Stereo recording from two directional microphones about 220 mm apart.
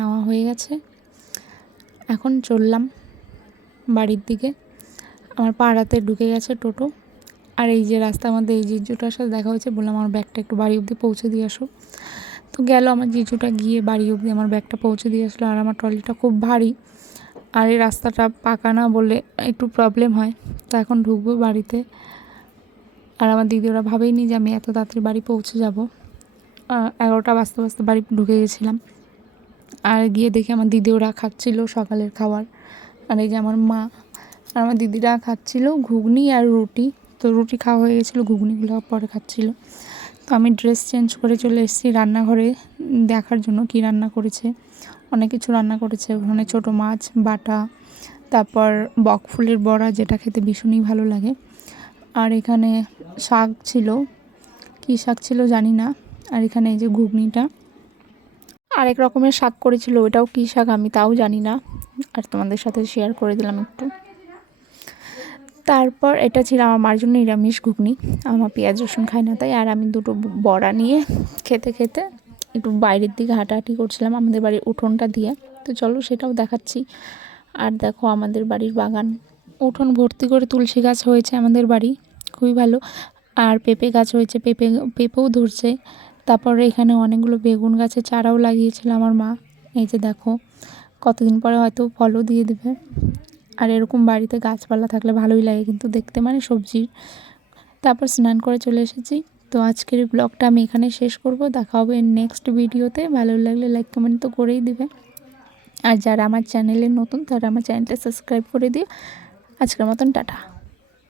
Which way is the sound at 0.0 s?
25° right (ahead or behind).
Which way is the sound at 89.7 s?
25° right (ahead or behind).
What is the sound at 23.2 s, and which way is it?
A woman's voice, 25° right (ahead or behind).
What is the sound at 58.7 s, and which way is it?
A woman's voice, 30° right (ahead or behind).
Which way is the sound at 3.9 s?
30° right (ahead or behind).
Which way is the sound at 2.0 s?
30° right (ahead or behind).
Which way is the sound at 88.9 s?
20° right (ahead or behind).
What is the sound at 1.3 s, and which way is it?
Squish, 25° right (ahead or behind).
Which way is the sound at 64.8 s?
20° right (ahead or behind).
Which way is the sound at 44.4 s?
20° right (ahead or behind).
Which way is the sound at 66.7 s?
30° right (ahead or behind).